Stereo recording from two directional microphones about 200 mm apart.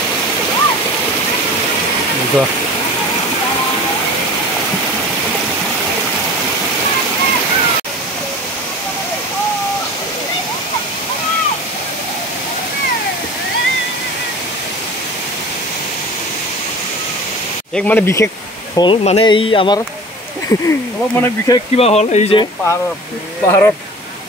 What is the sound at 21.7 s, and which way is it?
Speech, 30° left (ahead or behind).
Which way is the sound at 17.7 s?
10° left (ahead or behind).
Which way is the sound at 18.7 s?
25° left (ahead or behind).